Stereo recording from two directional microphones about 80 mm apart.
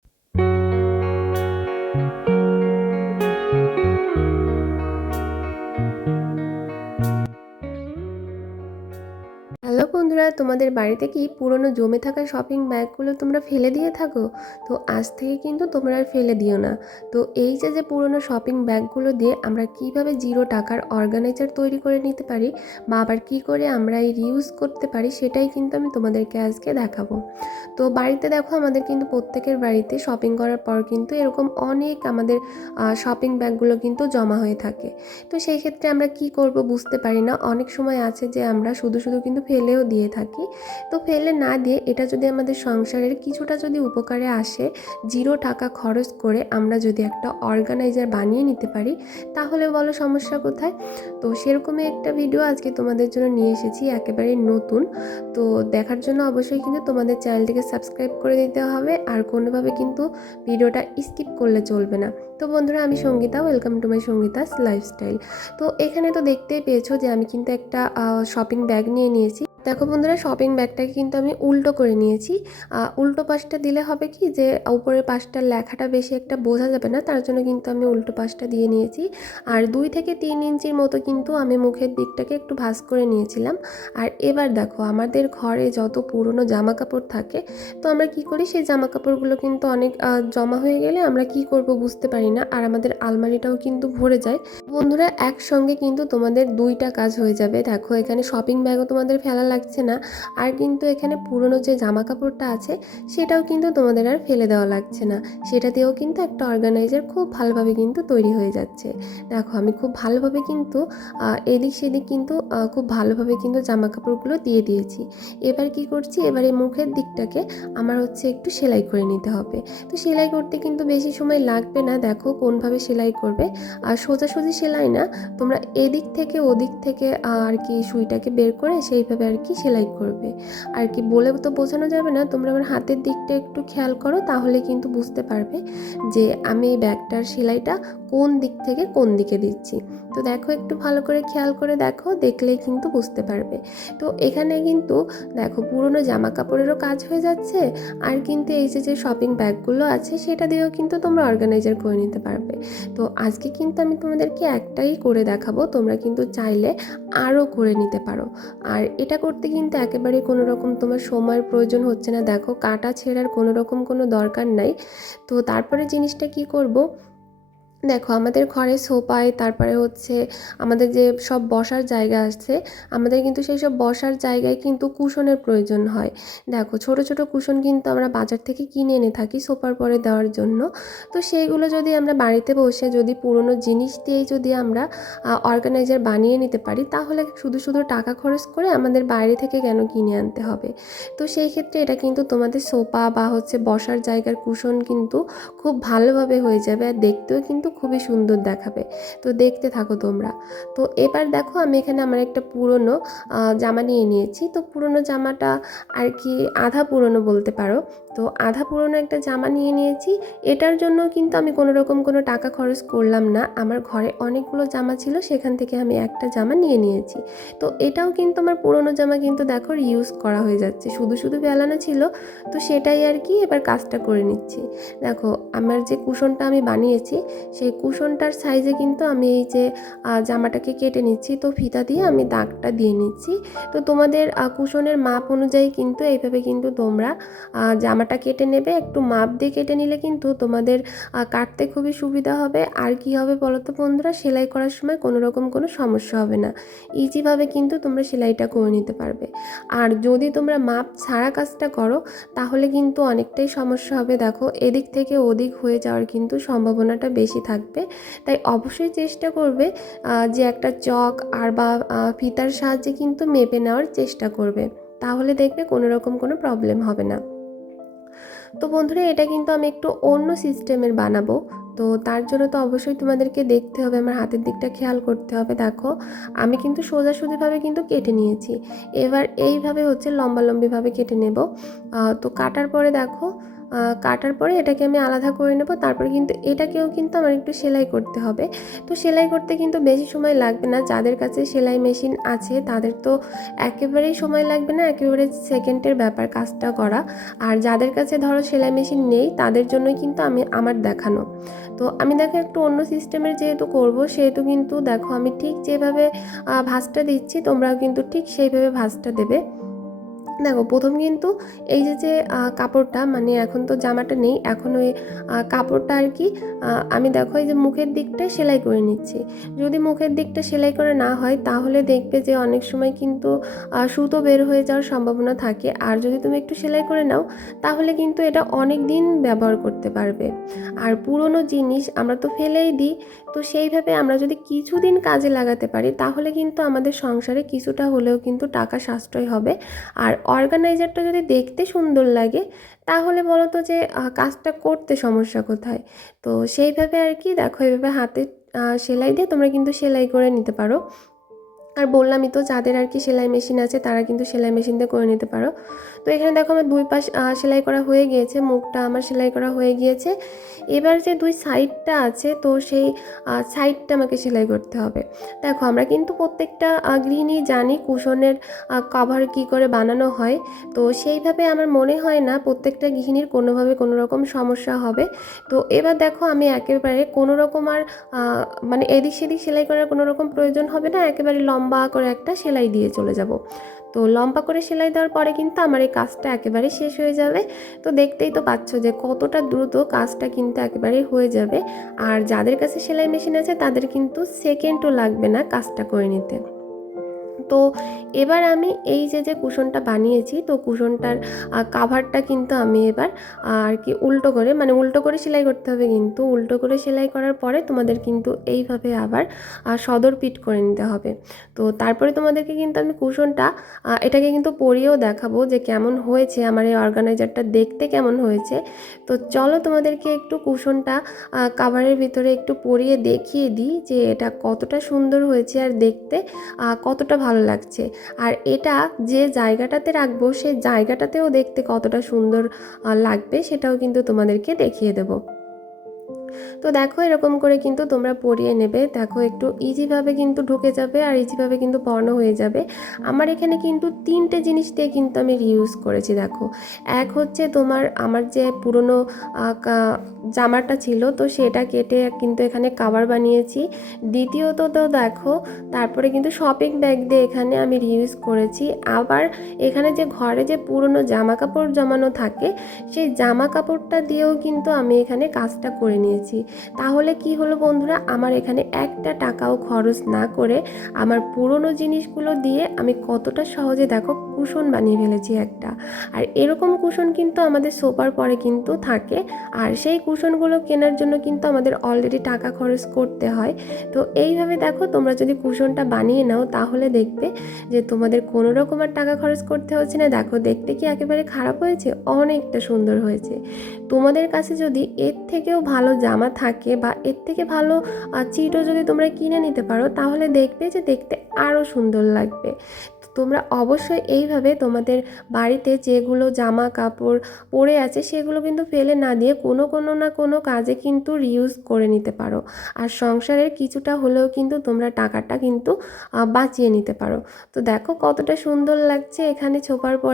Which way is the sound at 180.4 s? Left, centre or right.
Left.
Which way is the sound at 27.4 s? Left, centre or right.
Left.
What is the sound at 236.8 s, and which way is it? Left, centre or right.
A woman's voice, left.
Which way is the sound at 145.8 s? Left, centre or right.
Left.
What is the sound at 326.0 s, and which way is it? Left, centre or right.
Speech, left.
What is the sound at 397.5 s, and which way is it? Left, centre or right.
A woman's voice, centre.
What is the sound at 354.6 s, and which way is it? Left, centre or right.
Speech, left.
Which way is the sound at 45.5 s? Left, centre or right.
Left.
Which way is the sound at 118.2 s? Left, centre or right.
Left.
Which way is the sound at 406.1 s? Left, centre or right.
Left.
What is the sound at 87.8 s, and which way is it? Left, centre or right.
A woman's voice, left.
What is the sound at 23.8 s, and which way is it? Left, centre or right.
Speech, left.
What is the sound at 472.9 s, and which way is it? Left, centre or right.
A woman's voice, left.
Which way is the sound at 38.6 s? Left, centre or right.
Left.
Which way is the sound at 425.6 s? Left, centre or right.
Left.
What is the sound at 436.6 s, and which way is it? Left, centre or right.
Speech, left.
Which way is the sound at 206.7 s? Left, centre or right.
Left.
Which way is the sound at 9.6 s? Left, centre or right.
Left.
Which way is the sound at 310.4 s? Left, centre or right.
Left.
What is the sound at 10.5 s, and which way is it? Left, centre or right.
A woman's voice, left.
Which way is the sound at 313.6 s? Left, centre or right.
Left.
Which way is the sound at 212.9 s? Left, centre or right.
Left.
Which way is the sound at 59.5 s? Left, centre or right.
Left.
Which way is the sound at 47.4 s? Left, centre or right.
Left.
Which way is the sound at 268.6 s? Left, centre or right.
Left.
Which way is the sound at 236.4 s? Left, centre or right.
Left.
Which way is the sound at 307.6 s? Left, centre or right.
Left.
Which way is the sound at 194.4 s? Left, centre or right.
Left.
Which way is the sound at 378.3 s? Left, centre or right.
Left.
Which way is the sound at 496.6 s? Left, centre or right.
Left.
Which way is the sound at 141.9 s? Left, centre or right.
Left.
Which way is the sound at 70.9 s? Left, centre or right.
Left.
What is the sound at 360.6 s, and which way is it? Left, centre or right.
Speech, left.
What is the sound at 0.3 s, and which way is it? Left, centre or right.
Music, centre.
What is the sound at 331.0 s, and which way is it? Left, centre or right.
A woman's voice, centre.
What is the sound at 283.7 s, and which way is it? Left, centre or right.
A woman's voice, left.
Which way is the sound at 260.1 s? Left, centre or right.
Left.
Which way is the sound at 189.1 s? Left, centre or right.
Left.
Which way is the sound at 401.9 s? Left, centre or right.
Left.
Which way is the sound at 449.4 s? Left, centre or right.
Left.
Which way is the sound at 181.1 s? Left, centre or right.
Left.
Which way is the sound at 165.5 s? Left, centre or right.
Left.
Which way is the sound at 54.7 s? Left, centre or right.
Left.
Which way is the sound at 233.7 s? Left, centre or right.
Left.